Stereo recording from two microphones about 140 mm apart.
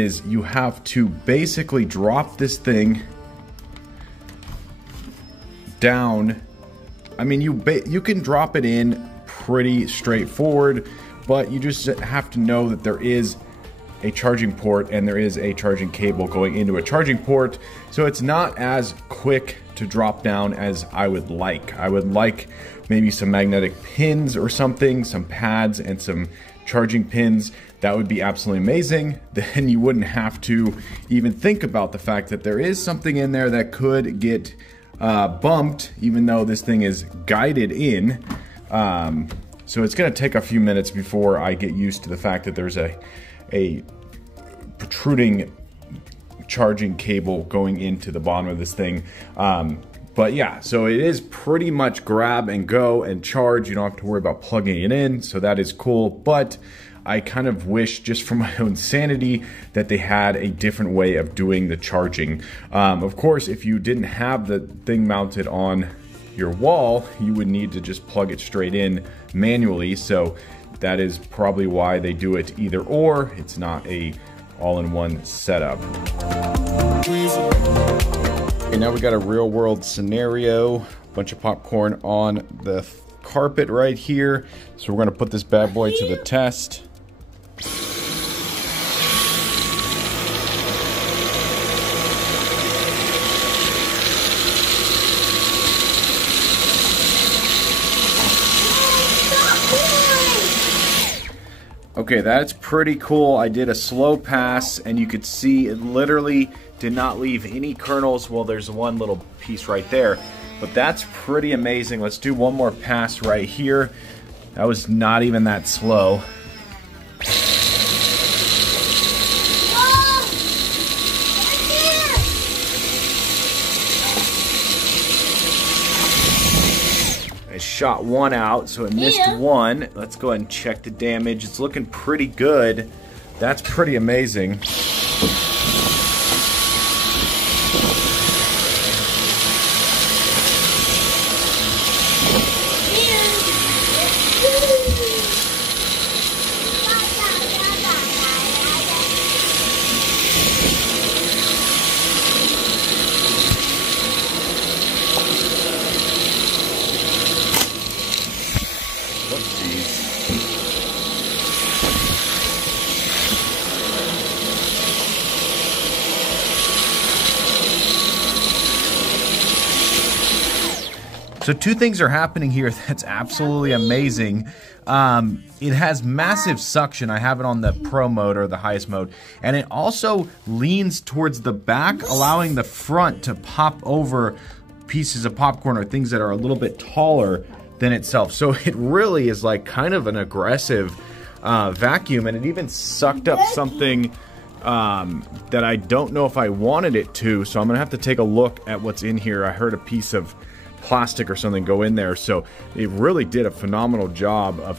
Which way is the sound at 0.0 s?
10° left (ahead or behind).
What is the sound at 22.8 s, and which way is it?
Speech, 10° left (ahead or behind).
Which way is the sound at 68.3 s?
10° left (ahead or behind).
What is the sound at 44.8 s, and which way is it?
Speech, 10° left (ahead or behind).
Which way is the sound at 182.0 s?
Centre (ahead or behind).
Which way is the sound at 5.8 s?
5° left (ahead or behind).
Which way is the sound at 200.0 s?
15° left (ahead or behind).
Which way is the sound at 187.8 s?
5° left (ahead or behind).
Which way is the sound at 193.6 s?
10° left (ahead or behind).